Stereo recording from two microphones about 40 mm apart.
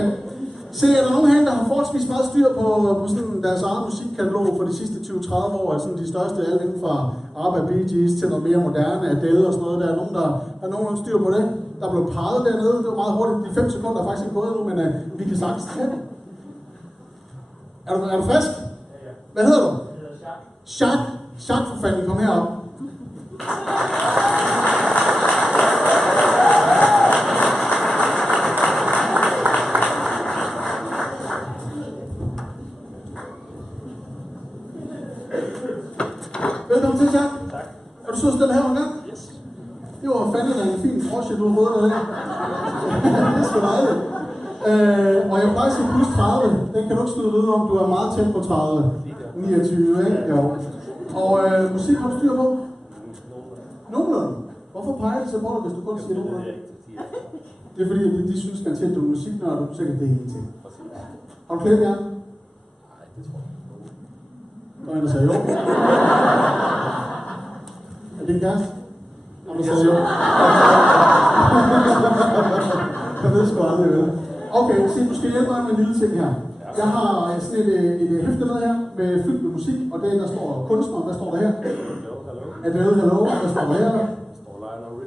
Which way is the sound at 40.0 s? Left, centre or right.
Centre.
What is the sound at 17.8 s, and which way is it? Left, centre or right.
A woman's voice, centre.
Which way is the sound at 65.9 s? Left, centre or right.
Centre.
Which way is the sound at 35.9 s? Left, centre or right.
Centre.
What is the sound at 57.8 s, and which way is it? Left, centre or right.
A man's voice, centre.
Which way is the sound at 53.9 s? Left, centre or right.
Centre.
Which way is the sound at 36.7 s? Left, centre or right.
Centre.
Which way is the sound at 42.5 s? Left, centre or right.
Centre.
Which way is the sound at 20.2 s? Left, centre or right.
Centre.